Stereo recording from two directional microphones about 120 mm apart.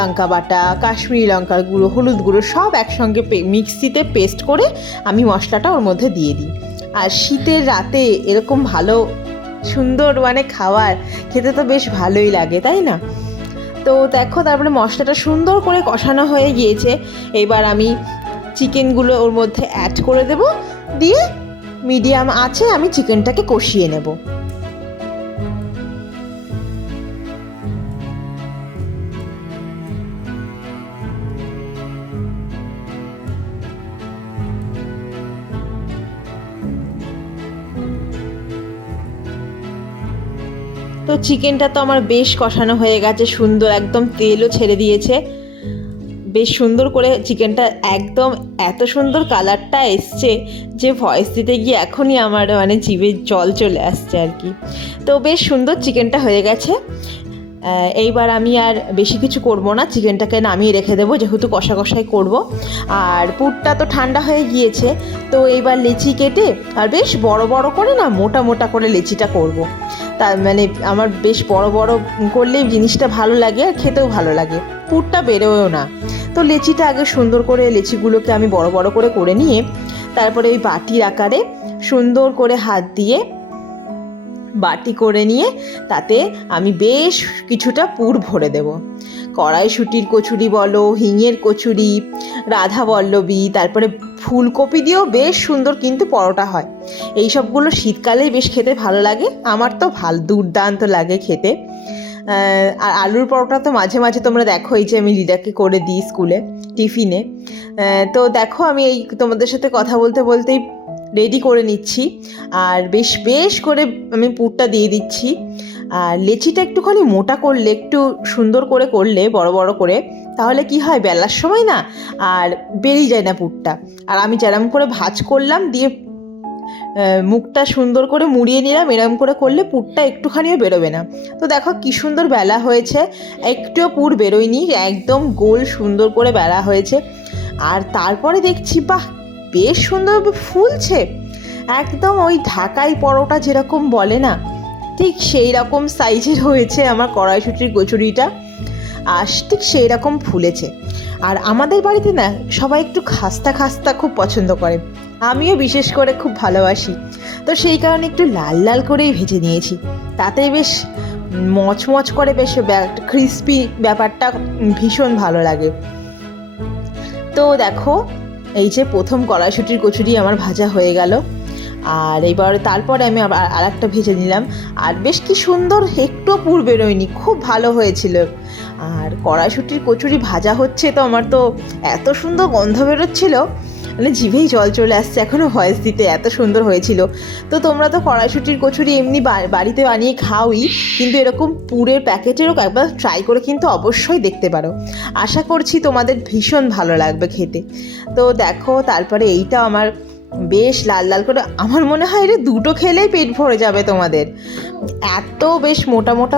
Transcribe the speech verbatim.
লঙ্কা বাটা, কাশ্মীরি লঙ্কার গুঁড়ো, হলুদ গুঁড়ো সব একসঙ্গে মিক্সিতে পেস্ট করে আমি মশলাটা ওর মধ্যে দিয়ে দিই। আর শীতের রাতে এরকম ভালো সুন্দর মানে খাবার খেতে তো বেশ ভালোই লাগে, তাই না? তো দেখো তারপরে মশলাটা সুন্দর করে কষানো হয়ে গিয়েছে। এবার আমি চিকেনগুলো ওর মধ্যে অ্যাড করে দেব, দিয়ে মিডিয়াম আঁচে আমি চিকেনটাকে কষিয়ে নেব। তো চিকেনটা তো আমার বেশ কষানো হয়ে গেছে, সুন্দর একদম তেলও ছেড়ে দিয়েছে, বেশ সুন্দর করে চিকেনটা একদম এত সুন্দর কালারটা এসছে যে ভয়েস দিতে গিয়ে এখনই আমার মানে জিভে জল চলে আসছে আর কি। তো বেশ সুন্দর চিকেনটা হয়ে গেছে। এইবার আমি আর বেশি কিছু করব না, চিকেনটাকে নামিয়ে রেখে দেবো যেহেতু কষা কষাই করব। আর পুরটা তো ঠান্ডা হয়ে গিয়েছে, তো এইবার লেচি কেটে আর বেশ বড় বড় করে না মোটা মোটা করে লেচিটা করব। তার মানে আমার বেশ বড় বড় করলেই জিনিসটা ভালো লাগে আর খেতেও ভালো লাগে, পুরটা বেরোয়ও না। তো লেচিটা আগে সুন্দর করে লেচিগুলোকে আমি বড় বড় করে করে নিয়ে তারপরে ওই বাটির আকারে সুন্দর করে হাত দিয়ে বাটি করে নিয়ে তাতে আমি বেশ কিছুটা পুর ভরে দেব। কড়াইশুঁটির কচুরি বলো, হিঙের কচুরি, রাধা বল্লবী, তারপরে ফুলকপি দিয়েও বেশ সুন্দর কিন্তু পরোটা হয়। এই সবগুলো শীতকালেই বেশ খেতে ভালো লাগে, আমার তো ভালো দুর্দান্ত লাগে খেতে। আর আলুর পরোটা তো মাঝে মাঝে তোমরা দেখো এই যে আমি লিডাকে করে দিই স্কুলে টিফিনে। তো দেখো আমি এই তোমাদের সাথে কথা বলতে বলতেই রেডি করে নিচ্ছি, আর বেশ বেশ করে আমি পুরটা দিয়ে দিচ্ছি। আর লেচিটা একটুখানি মোটা করলে, একটু সুন্দর করে করলে বড় বড় করে, তাহলে কি হয় বেলার সময় না আর বেরিয়ে যায় না পুরটা। আর আমি যেরকম করে ভাজ করলাম দিয়ে মুখটা সুন্দর করে মুড়িয়ে নিলাম, এরকম করে করলে পুরটা একটুখানিও বেরোবে না। তো দেখো কি সুন্দর বেলা হয়েছে, একটুও পুর বেরোয়নি, একদম গোল সুন্দর করে বেলা হয়েছে। আর তারপরে দেখছি বাহ বেশ সুন্দরভাবে ফুলছে, একদম ওই ঢাকাই পরোটা যেরকম বলে না ঠিক সেই রকম সাইজের হয়েছে আমার কড়াইশুঁটির কচুরিটা, আর ঠিক সেই রকম ফুলেছে। আর আমাদের বাড়িতে না সবাই একটু খাস্তা খাস্তা খুব পছন্দ করে, আমিও বিশেষ করে খুব ভালোবাসি। তো সেই কারণে একটু লাল লাল করেই ভেজে নিয়েছি, তাতে বেশ মচমচ করে বেশ ক্রিস্পি ব্যাপারটা ভীষণ ভালো লাগে। তো দেখো এই যে প্রথম কড়াইশুঁটির কচুরি আমার ভাজা হয়ে গেল, আর এবার তারপরে আমি আবার আর একটা ভেজে নিলাম। আর বেশ কি সুন্দর, একটু পুর বেরোয়নি, খুব ভালো হয়েছিল। আর কড়াইশুঁটির কচুরি ভাজা হচ্ছে তো আমার তো এত সুন্দর গন্ধ বেরোচ্ছিল, মানে জিভেই জল চলে আসছে এখনও ভয়েস দিতে, এত সুন্দর হয়েছিল। তো তোমরা তো কড়াইশুঁটির কচুরি এমনি বাড়িতে বানিয়ে খাওই, কিন্তু এরকম পুরের প্যাকেটেরও একবার ট্রাই করে কিন্তু অবশ্যই দেখতে পারো, আশা করছি তোমাদের ভীষণ ভালো লাগবে খেতে। তো দেখো তারপরে এইটা আমার বেশ লাল লাল করে, আমার মনে হয় এটা দুটো খেলেই পেট ভরে যাবে তোমাদের, এত বেশ মোটা মোটা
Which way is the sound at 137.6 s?
40° left (ahead or behind).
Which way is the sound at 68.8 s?
35° left (ahead or behind).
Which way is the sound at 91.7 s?
35° left (ahead or behind).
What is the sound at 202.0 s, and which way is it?
Speech, 30° left (ahead or behind).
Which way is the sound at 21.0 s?
30° left (ahead or behind).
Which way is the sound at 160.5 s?
30° left (ahead or behind).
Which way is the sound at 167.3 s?
30° left (ahead or behind).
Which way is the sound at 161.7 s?
30° left (ahead or behind).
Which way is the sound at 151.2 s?
45° left (ahead or behind).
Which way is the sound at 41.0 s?
45° left (ahead or behind).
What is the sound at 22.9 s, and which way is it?
Speech, 40° left (ahead or behind).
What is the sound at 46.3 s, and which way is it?
A woman's voice, 50° left (ahead or behind).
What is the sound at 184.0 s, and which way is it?
Speech, 35° left (ahead or behind).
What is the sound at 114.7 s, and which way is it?
Speech, 35° left (ahead or behind).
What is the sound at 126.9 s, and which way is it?
Speech, 35° left (ahead or behind).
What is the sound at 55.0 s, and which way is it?
A woman's voice, 35° left (ahead or behind).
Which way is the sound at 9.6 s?
25° left (ahead or behind).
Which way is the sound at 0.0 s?
40° left (ahead or behind).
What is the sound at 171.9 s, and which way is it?
A woman's voice, 45° left (ahead or behind).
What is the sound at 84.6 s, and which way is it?
Speech, 30° left (ahead or behind).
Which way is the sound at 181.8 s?
35° left (ahead or behind).